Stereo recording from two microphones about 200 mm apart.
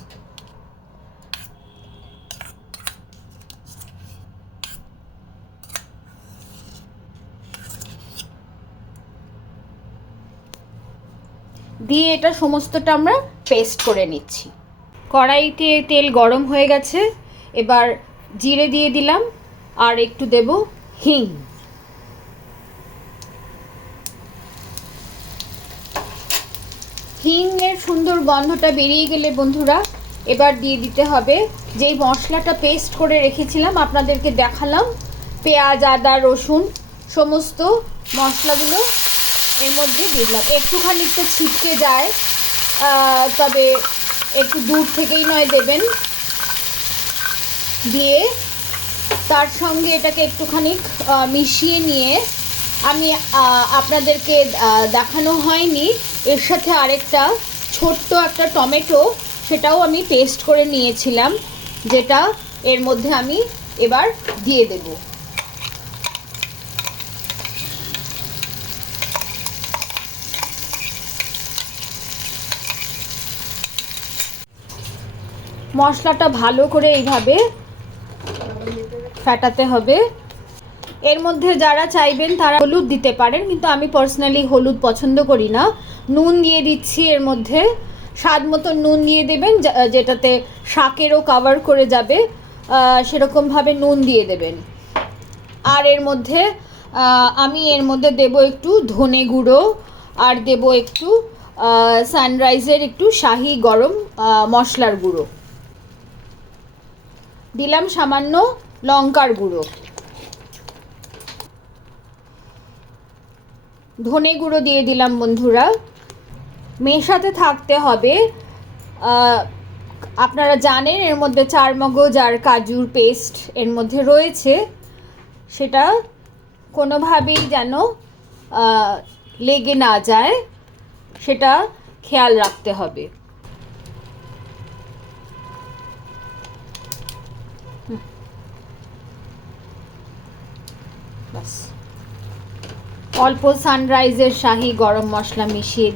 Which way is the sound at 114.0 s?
15° left (ahead or behind).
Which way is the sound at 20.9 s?
10° left (ahead or behind).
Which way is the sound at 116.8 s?
15° left (ahead or behind).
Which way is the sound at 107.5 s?
15° left (ahead or behind).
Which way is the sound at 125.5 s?
15° left (ahead or behind).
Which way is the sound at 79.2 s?
15° left (ahead or behind).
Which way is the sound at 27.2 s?
15° left (ahead or behind).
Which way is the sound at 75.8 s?
15° left (ahead or behind).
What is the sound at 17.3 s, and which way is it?
A woman's voice, 10° left (ahead or behind).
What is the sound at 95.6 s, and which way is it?
A woman's voice, 15° left (ahead or behind).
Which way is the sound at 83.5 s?
10° left (ahead or behind).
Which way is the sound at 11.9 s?
10° left (ahead or behind).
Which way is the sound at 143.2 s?
10° left (ahead or behind).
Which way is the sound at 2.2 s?
35° right (ahead or behind).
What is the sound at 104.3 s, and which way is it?
A woman's voice, 15° left (ahead or behind).